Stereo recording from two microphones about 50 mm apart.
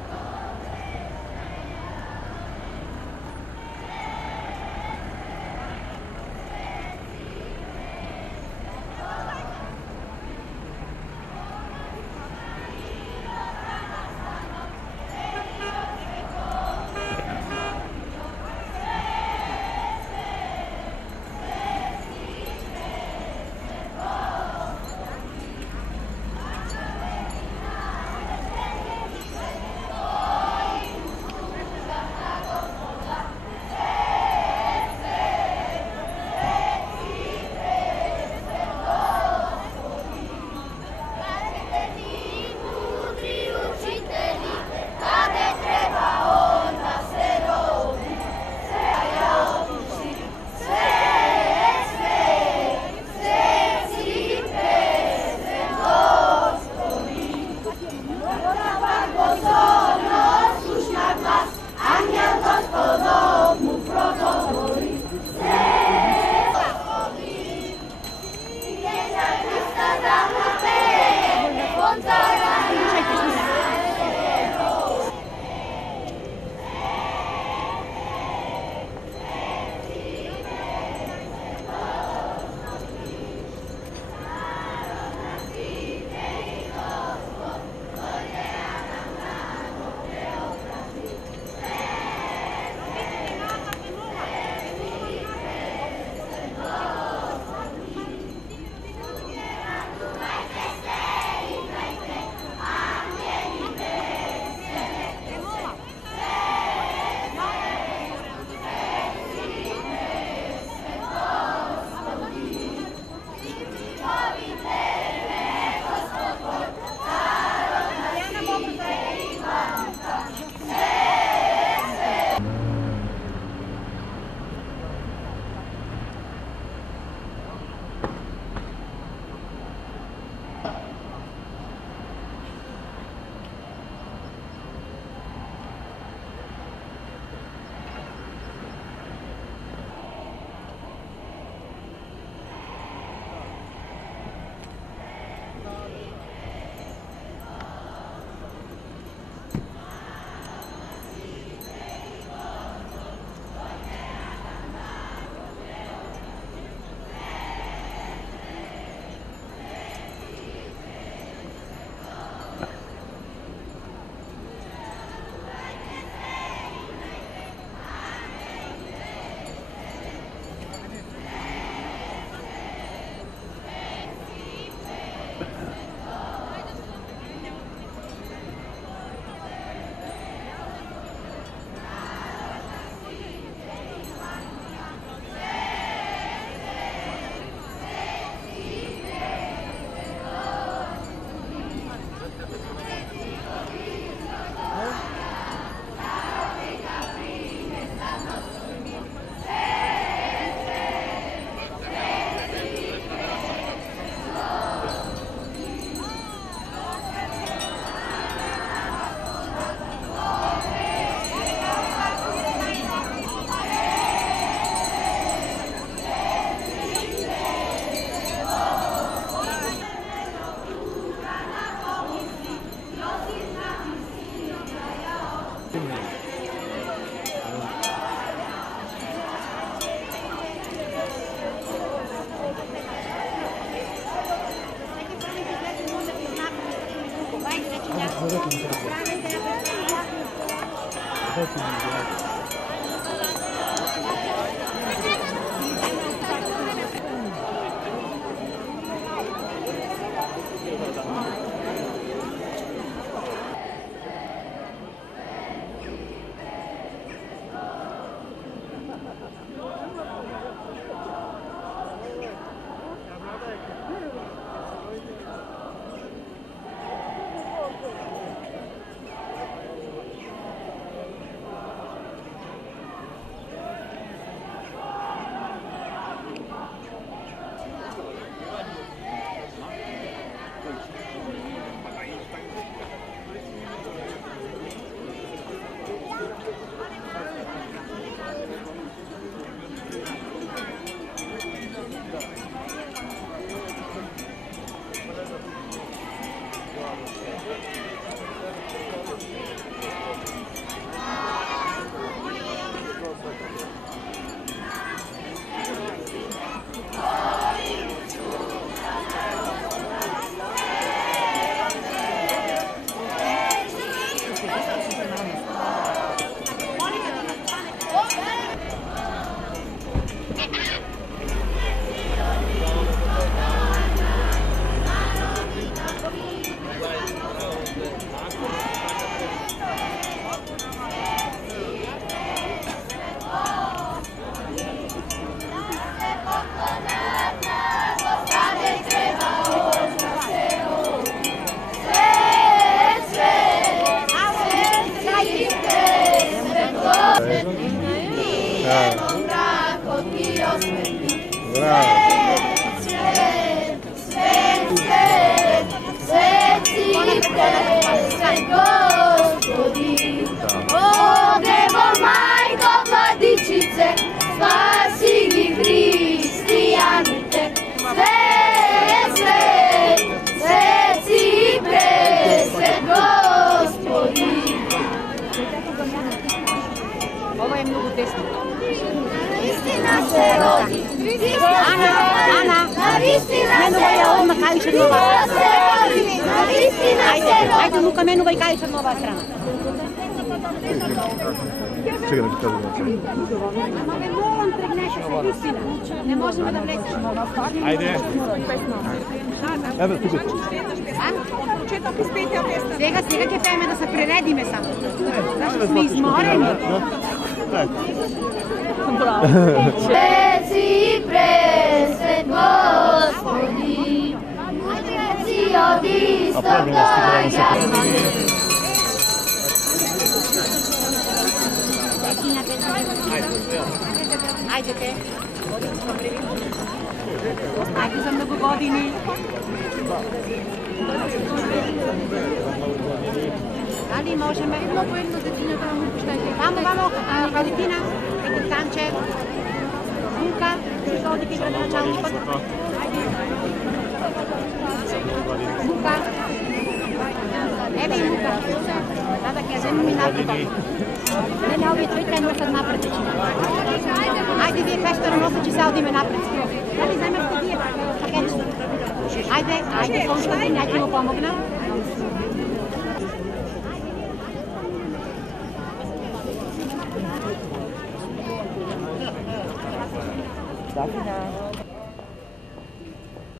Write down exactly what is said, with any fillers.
Ovo je mnogo desno. Istina se rodi. Ana, Ana, menova je odmah Kališa nova strana. Ajde, ajde Luka, menova i Kališa nova strana. Čekaj da ti kažem na stranu. Ама ме молам тръгнеше се истина. Не можем да влезем. Ajde. Evo тук. Почеток изпетия песна. Сега, сега ќе пееме да се прередиме само. Зашто сме изморени. Свеци пресвет Господи, Свеци од истока јави. Ajde te, ajde za mnogo godini. Da li možemo jedno po jedno decinju da vam upuštajte? Vamo, vamo, Valentina, Petar Tančev, Luka, što ovdje ti gradonačalnik. Luka, evo i Luka, sada kažem mi naputom. Ne, ne, ovi tvoj trenuje sad napred. Ajde, vije peštora noseći se ovdje ime napred. Da li zemljaš to vije paketično? Ajde, ajde, slušajte, ja ćemo pomogna. Dafina.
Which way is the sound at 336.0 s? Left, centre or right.
Centre.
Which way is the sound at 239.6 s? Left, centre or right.
Centre.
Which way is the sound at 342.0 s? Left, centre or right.
Centre.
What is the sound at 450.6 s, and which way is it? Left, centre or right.
Speech, left.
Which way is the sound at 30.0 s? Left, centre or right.
Centre.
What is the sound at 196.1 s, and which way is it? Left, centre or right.
Battle cry, centre.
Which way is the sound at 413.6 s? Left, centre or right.
Centre.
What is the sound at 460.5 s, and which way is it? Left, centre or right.
Speech, left.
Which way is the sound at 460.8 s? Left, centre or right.
Left.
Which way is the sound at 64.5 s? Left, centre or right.
Left.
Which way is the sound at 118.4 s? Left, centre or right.
Centre.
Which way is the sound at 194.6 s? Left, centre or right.
Left.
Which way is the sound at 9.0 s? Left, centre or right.
Centre.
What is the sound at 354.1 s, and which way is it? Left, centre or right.
Sheep, centre.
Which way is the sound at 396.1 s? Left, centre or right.
Left.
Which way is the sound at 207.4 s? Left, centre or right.
Left.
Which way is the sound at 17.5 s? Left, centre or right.
Left.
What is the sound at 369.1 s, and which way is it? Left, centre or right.
Music, left.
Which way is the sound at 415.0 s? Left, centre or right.
Centre.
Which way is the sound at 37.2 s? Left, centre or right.
Centre.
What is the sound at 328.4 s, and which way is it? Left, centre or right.
Run, centre.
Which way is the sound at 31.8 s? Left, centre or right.
Centre.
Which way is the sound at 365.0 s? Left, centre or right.
Left.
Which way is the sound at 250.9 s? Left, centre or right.
Left.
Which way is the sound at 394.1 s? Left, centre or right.
Left.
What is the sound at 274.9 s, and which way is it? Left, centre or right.
Crowd, left.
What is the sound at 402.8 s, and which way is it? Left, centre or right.
Speech, left.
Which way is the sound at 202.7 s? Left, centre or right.
Left.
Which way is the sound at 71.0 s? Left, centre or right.
Centre.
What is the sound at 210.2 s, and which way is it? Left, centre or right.
Crowd, left.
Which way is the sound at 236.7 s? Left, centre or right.
Centre.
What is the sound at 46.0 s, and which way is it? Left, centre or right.
Crowd, centre.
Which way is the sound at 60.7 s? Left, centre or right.
Centre.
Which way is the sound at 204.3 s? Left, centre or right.
Left.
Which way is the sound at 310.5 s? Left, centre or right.
Centre.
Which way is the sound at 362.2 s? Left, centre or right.
Centre.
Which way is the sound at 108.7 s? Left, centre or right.
Centre.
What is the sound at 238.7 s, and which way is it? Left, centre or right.
Speech, centre.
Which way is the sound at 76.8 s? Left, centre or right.
Centre.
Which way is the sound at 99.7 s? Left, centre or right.
Centre.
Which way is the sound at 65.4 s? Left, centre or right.
Left.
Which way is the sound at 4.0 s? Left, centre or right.
Centre.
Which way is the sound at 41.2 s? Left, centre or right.
Centre.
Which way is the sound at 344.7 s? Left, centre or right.
Centre.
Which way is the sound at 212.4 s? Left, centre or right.
Left.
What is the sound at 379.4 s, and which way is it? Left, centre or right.
Chatter, centre.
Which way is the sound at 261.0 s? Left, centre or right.
Left.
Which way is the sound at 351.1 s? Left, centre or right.
Left.